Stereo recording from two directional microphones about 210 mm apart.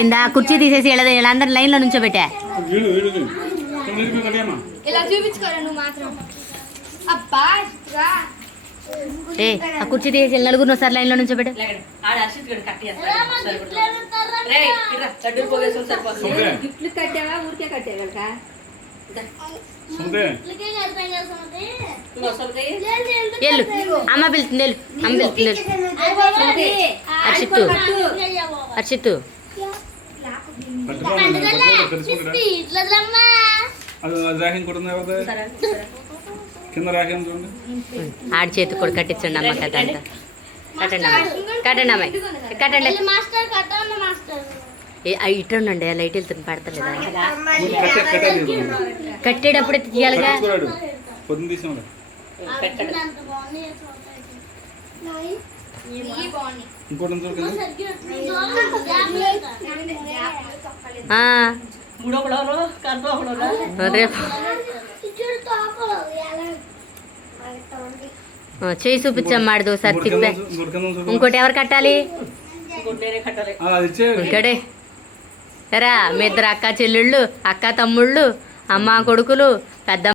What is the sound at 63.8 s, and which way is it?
Speech, 5° left (ahead or behind).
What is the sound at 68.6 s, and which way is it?
Speech, 5° left (ahead or behind).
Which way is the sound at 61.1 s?
5° left (ahead or behind).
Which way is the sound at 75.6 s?
5° left (ahead or behind).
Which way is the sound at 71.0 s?
5° left (ahead or behind).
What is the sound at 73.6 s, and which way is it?
Speech, 50° right (ahead or behind).